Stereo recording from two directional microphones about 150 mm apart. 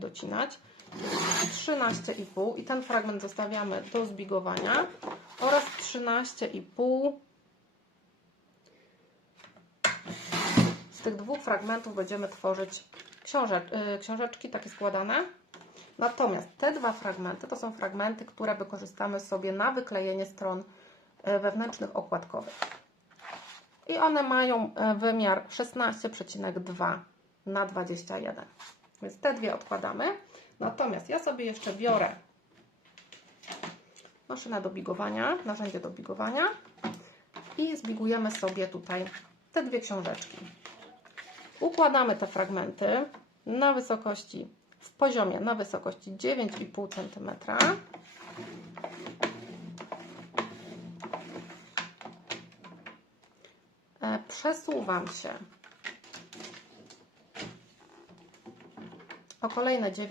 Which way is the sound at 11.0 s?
30° left (ahead or behind).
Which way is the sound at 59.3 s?
25° left (ahead or behind).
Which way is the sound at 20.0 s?
20° left (ahead or behind).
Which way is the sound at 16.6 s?
25° left (ahead or behind).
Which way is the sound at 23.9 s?
20° left (ahead or behind).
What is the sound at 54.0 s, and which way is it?
Speech, 25° left (ahead or behind).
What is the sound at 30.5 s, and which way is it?
Speech, 50° left (ahead or behind).